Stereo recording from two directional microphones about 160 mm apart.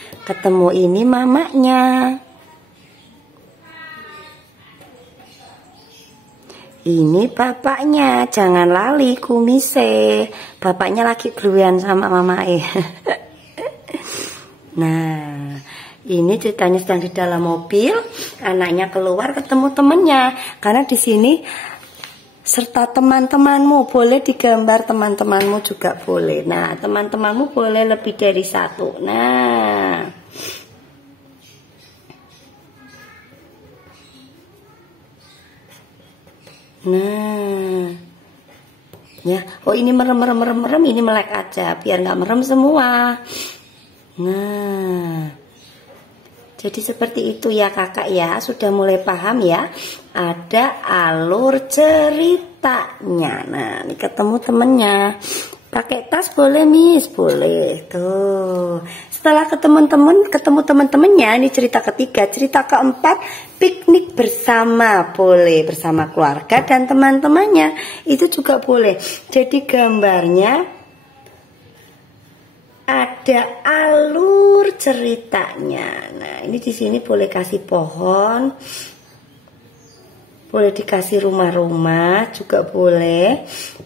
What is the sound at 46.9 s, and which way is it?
A woman's voice, 25° left (ahead or behind).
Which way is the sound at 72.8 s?
50° left (ahead or behind).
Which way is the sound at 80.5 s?
50° left (ahead or behind).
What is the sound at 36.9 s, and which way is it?
Speech, 40° left (ahead or behind).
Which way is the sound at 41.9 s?
25° left (ahead or behind).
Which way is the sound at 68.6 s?
50° left (ahead or behind).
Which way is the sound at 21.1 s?
25° left (ahead or behind).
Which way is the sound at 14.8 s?
Centre (ahead or behind).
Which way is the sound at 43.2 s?
35° left (ahead or behind).